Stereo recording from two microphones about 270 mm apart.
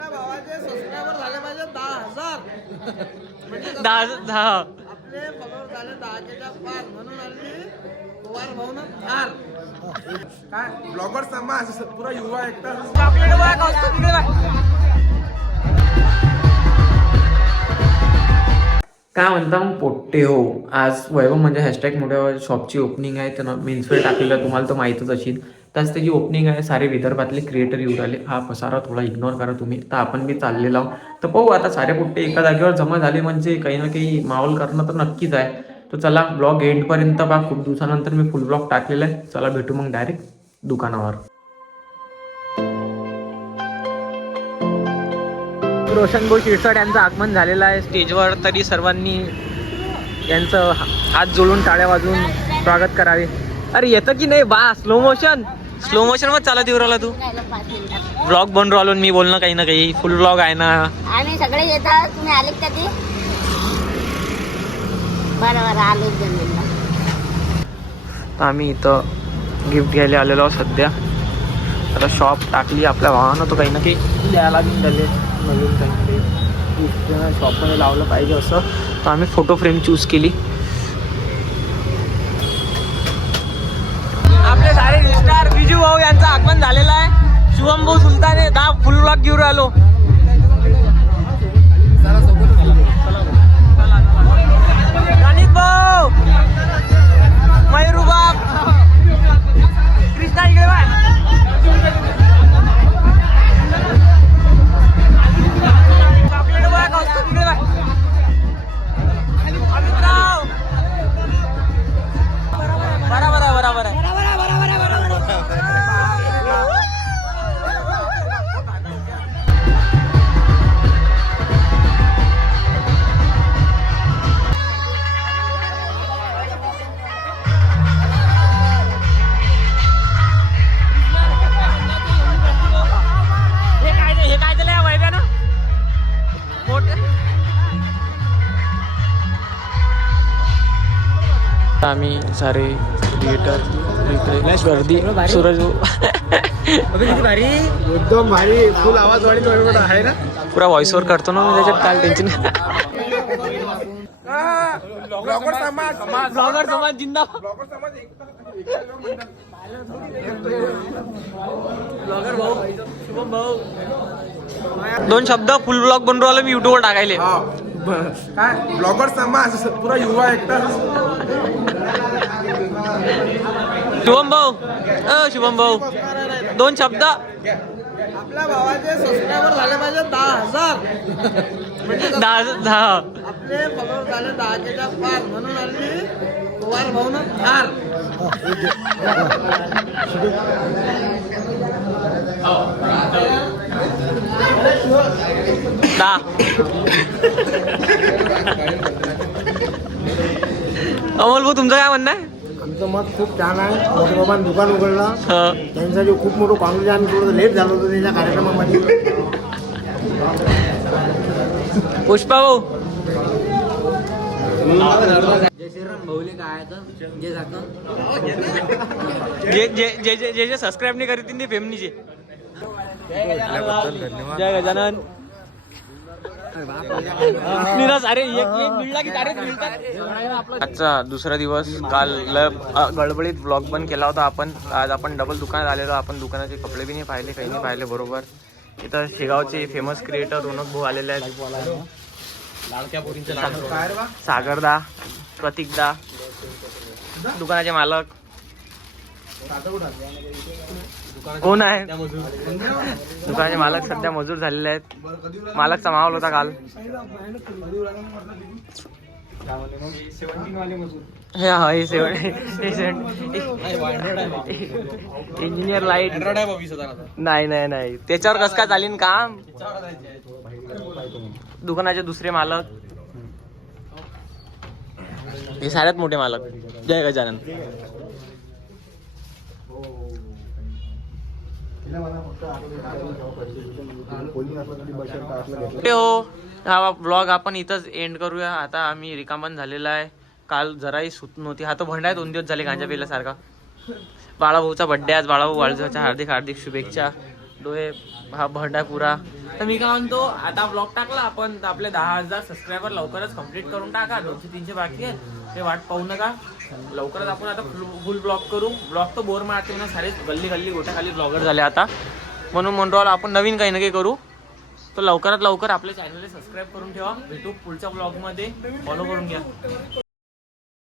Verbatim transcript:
भावाचे सबस्क्रायबर झाले पाहिजे दहा हजार दहा दहा आपले फॉलोअर झाले दहाच्या पाच म्हणून आली पवार भाऊन थार काय ब्लॉगर समाज पुरा युवा एकटा चॉकलेट बघा कौस्तुभ इकडे बघ काय म्हणता मग पोट्टे हो. आज वैभव म्हणजे हॅशटॅग मोठ्या शॉपची ओपनिंग आहे त्यानं मेन्सवेअर टाकलेलं तुम्हाला तर माहीतच असेल. त्याच त्याची ओपनिंग आहे. सारे विदर्भातले क्रिएटर येऊन राहिले. हा पसारा थोडा इग्नोर करा तुम्ही. तर आपण बी चाललेलो आहोत. तर पाहू आता सारे पोट्टे एका जागेवर जमा झाले म्हणजे काही ना काही माहोल करणं तर नक्कीच आहे. तर चला ब्लॉग एंडपर्यंत बा. खूप दिवसानंतर मी फुल ब्लॉग टाकलेला आहे. चला भेटू मग डायरेक्ट दुकानावर. रोशन भाऊ शिरसाट यांचं आगमन झालेलं आहे स्टेजवर. तरी सर्वांनी यांचं हात जोडून टाळ्या वाजवून स्वागत करावे. अरे येतं की नाही बा स्लो मोशन स्लो मोशन मध्ये चालत येऊ राहिला तू. ब्लॉग बनवून राहिलो मी बोलणं काही ना काही. फुल ब्लॉग आहे ना. आम्ही सगळे येतात. तुम्ही आले कधी? बरोबर आलो. तर आम्ही इथं गिफ्ट घ्यायला आलेलो सध्या. आता शॉप टाकली आपल्या भावानं तो काही ना काही द्यायला लागून झाले नवीन काही ना काही गिफ्ट शॉपमध्ये लावलं पाहिजे असं. तर आम्ही फोटो फ्रेम चूज केली. आपले सारे स्टार विजू भाऊ यांचं आगमन झालेलं आहे. शुभम भाऊ सुलताने दहा फुल ब्लॉग घेऊन आलो. गणित भाऊ मयूरुबाब कृष्णा इकडे बाय. चॉकलेट बघा कौस्तुभ इकडे बाय. अमितराव बरोबर आहे बरोबर आहे. आम्ही सारे थिएटर गर्दी सूरज भारी एकदम भारी फुल आवाज वाढी आहे ना. पुरा व्हॉइस ओव्हर करतो ना मी त्याच्यात. काय टेन्शन ब्लॉगर समाज ब्लॉगर समाज जिंदाबाद. ब्लॉगर समाज ब्लॉगर भाऊ शुभम भाऊ दोन शब्द फुल ब्लॉग बनवून राहिलो मी युट्यूबवर टाकायले. काय ब्लॉगर समाज पुरा युवा एकटा. शुभम भाऊ अ शुभम भाऊ दोन शब्द. आपल्या भावाचे सबस्क्रायबर झाले पाहिजे दहा हजार म्हणजे दहा दहा आपले फॉलोअर झाले दहा केच्या पार म्हणून आली पवार भाऊन थार. अमोल भाऊ तुमचं काय म्हणणं आहे? आमचं मत खूप छान आहे. बाबांनी दुकान उघडलं त्यांच्यासाठी खूप मोठं काँग्रेस आणि थोडं लेट झालं होतं त्यांच्या कार्यक्रमामध्ये. पुष्पा भाऊ जय श्रीराम भाऊले काय जे जे जे जे जे जे सबस्क्राईब नाही करीत ते फेमनीचे. जय गजानन. अरे आजचा दुसरा दिवस. काल गडबडीत ब्लॉग पण केला होता आपण. आज आपण डबल दुकानात आलेलो. आपण दुकानाचे कपडे बी नाही पाहिले काही नाही पाहिले बरोबर. इथं शेगावचे फेमस क्रिएटर रोनक भाऊ आलेले आहेत. सागरदा प्रतीकदा दुकानाचे मालक कोण आहे? दुकानाचे मालक सध्या मजूर झालेले आहेत. मालकचा माहोल होता काल. हे हा हे इंजिनियर लाईट नाही नाही नाही त्याच्यावर कसं काय चालीन काम. दुकानाचे दुसरे मालक हे साऱ्यात मोठे मालक. जय गजानन. हो हा ब्लॉग आपण इथंच एंड करूया. आता आम्ही रिकामन झालेला आहे. काल जराही सुत नव्हती. हा तो भंडा आहे दोन दिवस झाले गांजा पिल्यासारखा. बाळाभाऊचा बड्डे आज. बाळाभाऊ वाढदिवसाच्या हार्दिक हार्दिक शुभेच्छा. डोळे हा भंडा पुरा. तर मी काय म्हणतो आता ब्लॉग टाकला आपण तर आपले दहा हजार सबस्क्रायबर लवकरच कम्प्लीट करून टाका. दोनशे तीनशे बाकी आहे ते वाट पाहू नका. लवकरच आपण आता फुल ब्लॉग करू. ब्लॉग तो बोर मारते ना सारे गल्ली गल्ली गोट्याखाली ब्लॉगर झाले आता म्हणून म्हणतो आपण नवीन काही ना काही करू. तर लवकरात लवकर आपल्या चॅनलला सबस्क्राईब करून ठेवा. भेटू पुढच्या ब्लॉगमध्ये. फॉलो करून घ्या.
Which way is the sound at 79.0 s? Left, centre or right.
Centre.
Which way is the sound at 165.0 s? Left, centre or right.
Centre.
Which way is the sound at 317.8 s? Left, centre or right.
Centre.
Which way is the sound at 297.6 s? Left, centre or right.
Centre.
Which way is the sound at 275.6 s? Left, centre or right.
Centre.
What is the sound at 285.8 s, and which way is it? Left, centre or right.
A man's voice, centre.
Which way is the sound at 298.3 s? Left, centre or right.
Centre.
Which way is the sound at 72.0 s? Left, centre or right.
Centre.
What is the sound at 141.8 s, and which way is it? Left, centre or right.
Speech, centre.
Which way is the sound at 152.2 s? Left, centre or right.
Centre.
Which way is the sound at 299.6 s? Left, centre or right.
Centre.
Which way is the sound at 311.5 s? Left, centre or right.
Centre.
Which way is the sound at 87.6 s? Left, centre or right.
Centre.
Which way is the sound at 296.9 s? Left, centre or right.
Centre.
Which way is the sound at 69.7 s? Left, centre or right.
Centre.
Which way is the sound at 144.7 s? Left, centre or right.
Centre.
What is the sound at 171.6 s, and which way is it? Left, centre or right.
Chatter, centre.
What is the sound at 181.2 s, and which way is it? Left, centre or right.
Speech, right.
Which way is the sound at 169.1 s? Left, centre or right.
Centre.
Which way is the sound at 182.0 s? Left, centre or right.
Centre.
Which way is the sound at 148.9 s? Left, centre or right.
Right.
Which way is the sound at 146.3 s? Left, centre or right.
Centre.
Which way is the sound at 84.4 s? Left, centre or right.
Centre.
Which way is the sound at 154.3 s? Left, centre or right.
Centre.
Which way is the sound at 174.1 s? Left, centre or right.
Centre.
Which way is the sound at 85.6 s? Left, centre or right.
Centre.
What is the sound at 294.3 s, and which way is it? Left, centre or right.
A man's voice, centre.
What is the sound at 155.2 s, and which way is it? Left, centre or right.
A man's voice, centre.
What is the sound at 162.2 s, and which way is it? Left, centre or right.
Chatter, centre.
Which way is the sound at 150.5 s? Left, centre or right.
Centre.